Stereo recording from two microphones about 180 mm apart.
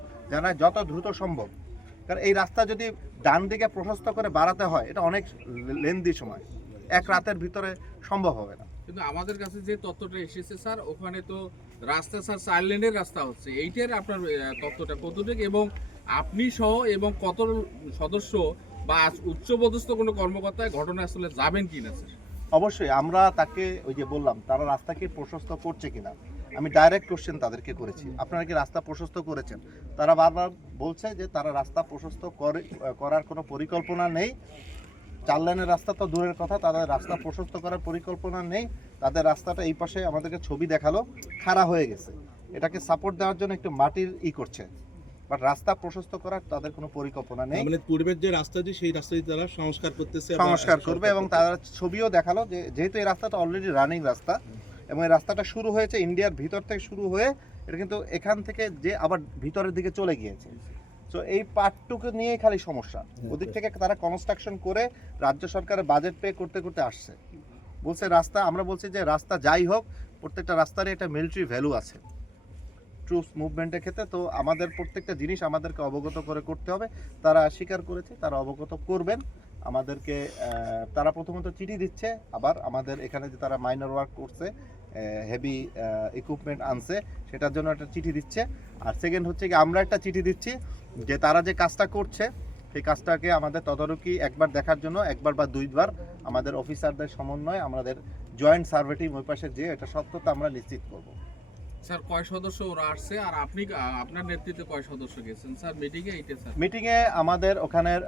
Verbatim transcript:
যেন যত দ্রুত সম্ভব, কারণ এই রাস্তা যদি ডান দিকে প্রশস্ত করে বাড়াতে হয় এটা অনেক লেন্দি সময়, এক রাতের ভিতরে সম্ভব হবে না। কিন্তু আমাদের কাছে যে তথ্যটা এসেছে স্যার, ওখানে তো রাস্তা স্যার চার লেনের রাস্তা হচ্ছে, এইটার আপনার তথ্যটা কতটুকু এবং আপনি সহ এবং কত সদস্য বা উচ্চপদস্থ কোনো কর্মকর্তায় ঘটনাস্থলে যাবেন কিনা স্যার? অবশ্যই আমরা তাকে ওই যে বললাম তারা রাস্তাকে প্রশস্ত করছে কিনা, আমি ডাইরেক্ট কোশ্চেন তাদেরকে করেছি, আপনারা কি রাস্তা প্রশস্ত করেছেন? তারা বারবার বলছে যে তারা রাস্তা প্রশস্ত করে করার কোনো পরিকল্পনা নেই। চার লাইনের রাস্তা তো দূরের কথা, তাদের রাস্তা প্রশস্ত করার পরিকল্পনা নেই। তাদের রাস্তাটা এই পাশে আমাদেরকে ছবি দেখালো খাড়া হয়ে গেছে, এটাকে সাপোর্ট দেওয়ার জন্য একটু মাটির ই করছে, বাট রাস্তা প্রশস্ত করার তাদের কোনো পরিকল্পনা নেই। মানে পূর্বের যে রাস্তাটি সেই রাস্তাটি তারা সংস্কার করতেছে, সংস্কার করবে এবং তারা ছবিও দেখালো যে যেহেতু এই রাস্তাটা অলরেডি রানিং রাস্তা এবং এই রাস্তাটা শুরু হয়েছে ইন্ডিয়ার ভিতর থেকে শুরু হয়ে এটা কিন্তু এখান থেকে যে আবার ভিতরের দিকে চলে গিয়েছে। তো এই পার্টটুকু নিয়েই খালি সমস্যা, ওদিক থেকে তারা কনস্ট্রাকশন করে রাজ্য সরকারের বাজেট পে করতে করতে আসছে, বলছে রাস্তা, আমরা বলছি যে রাস্তা যাই হোক প্রত্যেকটা রাস্তারই একটা মিলিটারি ভ্যালু আছে ট্রুপস মুভমেন্টের ক্ষেত্রে, তো আমাদের প্রত্যেকটা জিনিস আমাদেরকে অবগত করে করতে হবে। তারা স্বীকার করেছে, তারা অবগত করবেন আমাদেরকে। তারা প্রথমত চিঠি দিচ্ছে, আবার আমাদের এখানে যে তারা মাইনর ওয়ার্ক করছে, হেভি ইকুইপমেন্ট আনছে সেটার জন্য একটা চিঠি দিচ্ছে। আর সেকেন্ড হচ্ছে কি আমরা একটা চিঠি দিচ্ছি যে তারা যে কাজটা করছে সেই কাজটাকে আমাদের তদারকি একবার দেখার জন্য একবার বা দুইবার আমাদের অফিসারদের সমন্বয়ে আমাদের জয়েন্ট সার্ভে টিম ওই পাশে যে এটা সত্যতা আমরা নিশ্চিত করব। স্যার কয় সদস্য ওরা আসছে আর আপনি আপনার নেতৃত্বে কয় সদস্য গেছেন স্যার মিটিংয়ে? এইটা স্যার মিটিংয়ে আমাদের ওখানের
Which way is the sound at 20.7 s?
60° left (ahead or behind).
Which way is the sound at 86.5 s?
5° left (ahead or behind).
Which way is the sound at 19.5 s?
85° left.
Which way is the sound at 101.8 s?
60° left (ahead or behind).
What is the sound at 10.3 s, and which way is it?
Speech, 55° left (ahead or behind).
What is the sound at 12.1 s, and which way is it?
Speech, 65° left (ahead or behind).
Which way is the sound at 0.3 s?
5° left (ahead or behind).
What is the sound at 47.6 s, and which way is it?
Speech, 80° left.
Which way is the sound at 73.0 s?
10° left (ahead or behind).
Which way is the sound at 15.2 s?
80° left.